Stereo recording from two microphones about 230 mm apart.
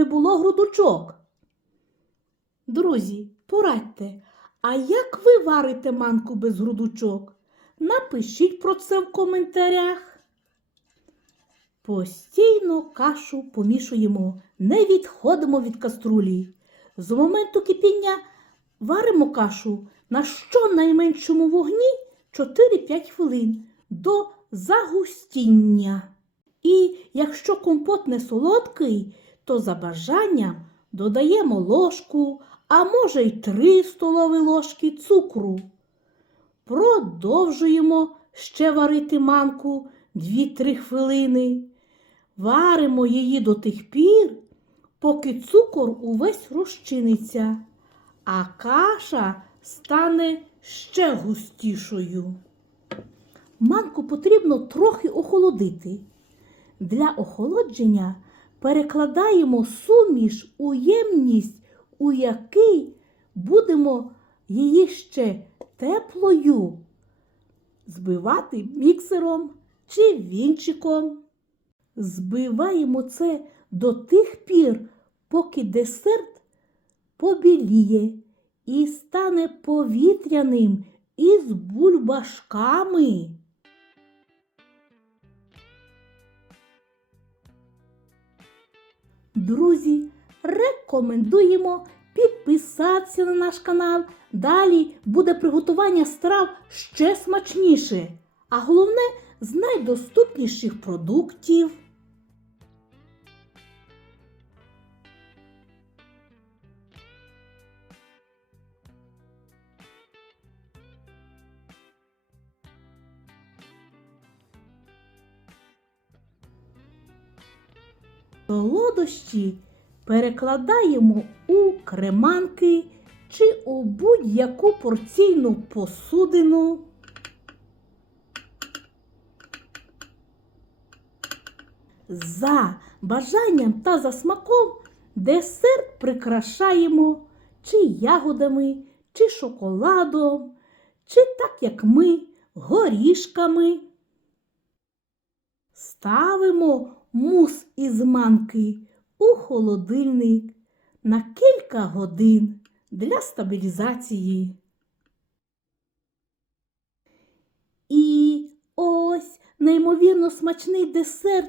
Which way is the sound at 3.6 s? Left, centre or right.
Right.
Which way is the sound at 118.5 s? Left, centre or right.
Right.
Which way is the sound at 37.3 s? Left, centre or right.
Centre.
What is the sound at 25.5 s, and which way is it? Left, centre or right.
Speech, centre.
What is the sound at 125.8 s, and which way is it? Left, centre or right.
Speech, right.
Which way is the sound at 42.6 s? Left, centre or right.
Centre.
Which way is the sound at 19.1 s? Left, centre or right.
Right.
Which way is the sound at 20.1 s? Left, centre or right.
Centre.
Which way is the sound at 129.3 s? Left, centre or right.
Centre.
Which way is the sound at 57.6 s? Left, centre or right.
Centre.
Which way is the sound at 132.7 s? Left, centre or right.
Centre.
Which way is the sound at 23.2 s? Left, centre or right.
Right.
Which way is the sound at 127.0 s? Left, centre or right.
Centre.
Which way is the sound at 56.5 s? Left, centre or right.
Centre.